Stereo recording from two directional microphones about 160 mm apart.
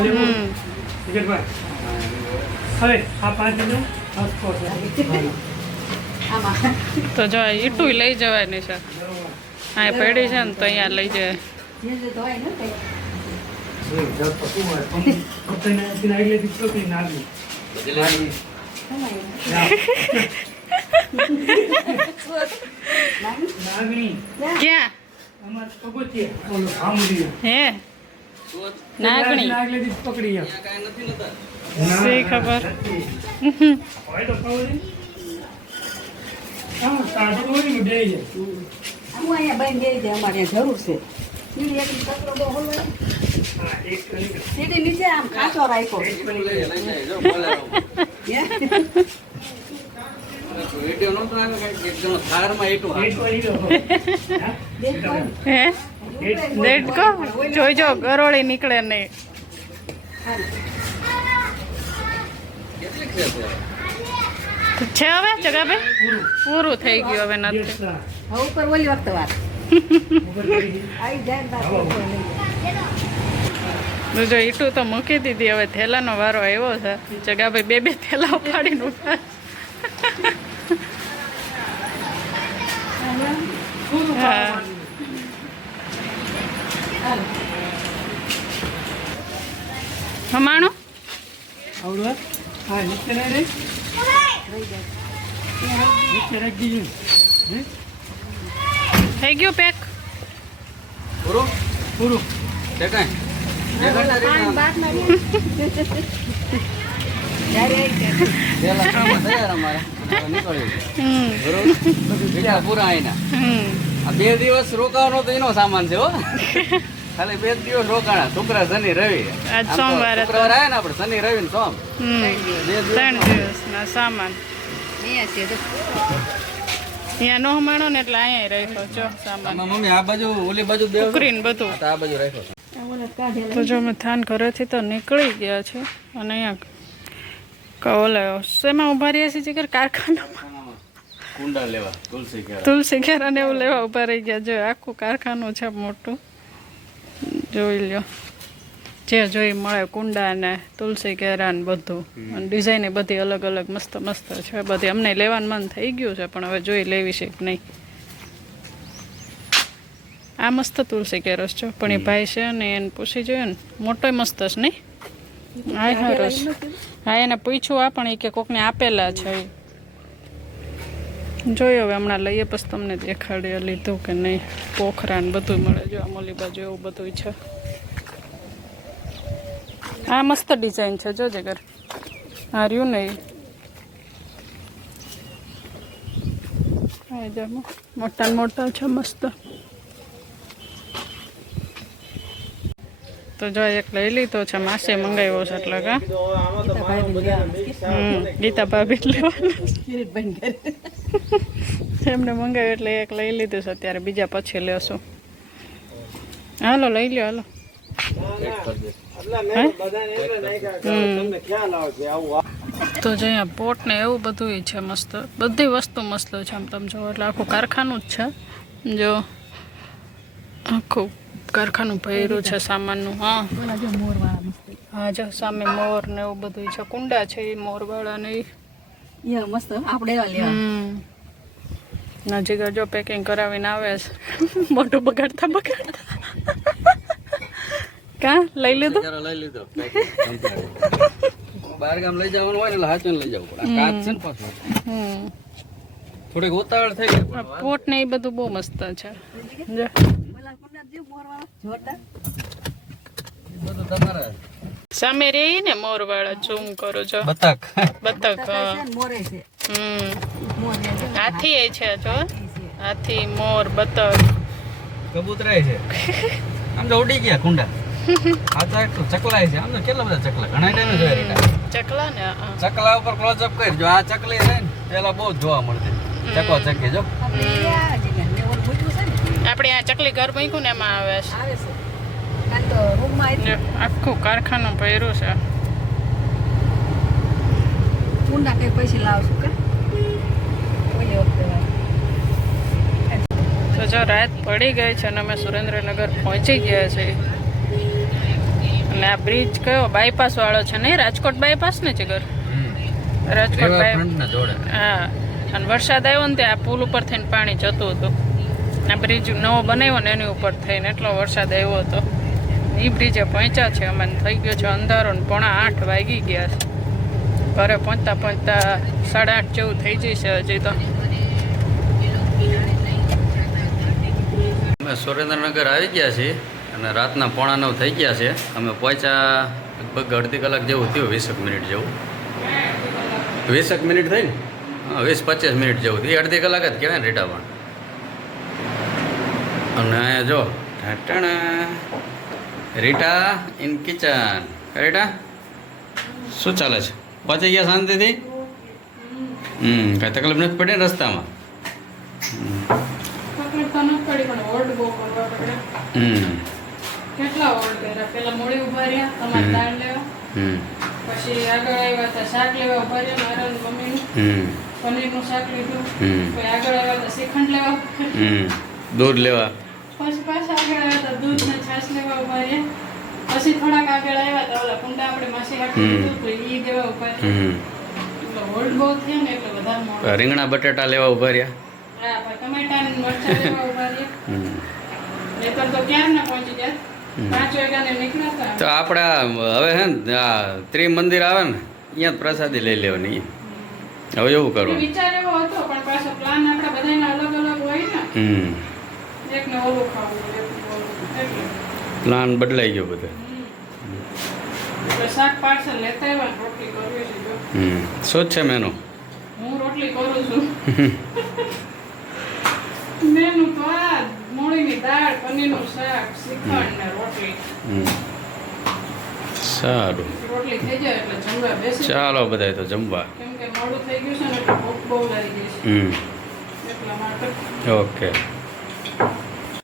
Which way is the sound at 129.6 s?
60° right (ahead or behind).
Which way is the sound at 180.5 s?
15° left (ahead or behind).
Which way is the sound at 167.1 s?
20° left (ahead or behind).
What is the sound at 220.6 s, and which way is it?
Speech, centre (ahead or behind).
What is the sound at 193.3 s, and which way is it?
Speech, 10° left (ahead or behind).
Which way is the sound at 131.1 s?
5° right (ahead or behind).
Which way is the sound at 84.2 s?
5° left (ahead or behind).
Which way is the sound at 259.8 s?
5° right (ahead or behind).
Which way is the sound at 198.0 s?
5° left (ahead or behind).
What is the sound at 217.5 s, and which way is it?
Speech, 5° left (ahead or behind).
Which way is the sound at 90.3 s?
5° left (ahead or behind).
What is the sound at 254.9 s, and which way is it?
Speech, 5° right (ahead or behind).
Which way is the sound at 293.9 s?
5° left (ahead or behind).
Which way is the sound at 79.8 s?
5° left (ahead or behind).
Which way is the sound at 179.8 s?
5° left (ahead or behind).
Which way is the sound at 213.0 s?
Centre (ahead or behind).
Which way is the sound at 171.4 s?
10° left (ahead or behind).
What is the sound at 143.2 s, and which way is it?
Speech, 5° left (ahead or behind).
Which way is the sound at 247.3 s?
10° left (ahead or behind).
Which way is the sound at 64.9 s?
15° left (ahead or behind).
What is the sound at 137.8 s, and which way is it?
Speech, 5° left (ahead or behind).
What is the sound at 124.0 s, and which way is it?
Speech, 10° left (ahead or behind).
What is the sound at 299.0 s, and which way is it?
Speech, 15° left (ahead or behind).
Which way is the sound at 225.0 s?
10° left (ahead or behind).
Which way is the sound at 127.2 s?
15° right (ahead or behind).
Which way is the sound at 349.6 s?
35° left (ahead or behind).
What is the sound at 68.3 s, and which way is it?
Speech, 20° right (ahead or behind).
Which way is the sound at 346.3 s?
35° left (ahead or behind).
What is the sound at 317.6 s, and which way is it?
Speech, 10° left (ahead or behind).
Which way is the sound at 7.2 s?
5° right (ahead or behind).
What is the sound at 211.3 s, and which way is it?
Speech, 35° right (ahead or behind).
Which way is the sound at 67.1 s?
10° left (ahead or behind).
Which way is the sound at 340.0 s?
Centre (ahead or behind).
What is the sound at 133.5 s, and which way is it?
Speech, 5° left (ahead or behind).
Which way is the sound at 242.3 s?
55° left (ahead or behind).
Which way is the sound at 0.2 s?
10° left (ahead or behind).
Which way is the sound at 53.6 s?
5° left (ahead or behind).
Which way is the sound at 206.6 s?
5° left (ahead or behind).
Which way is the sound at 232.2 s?
10° left (ahead or behind).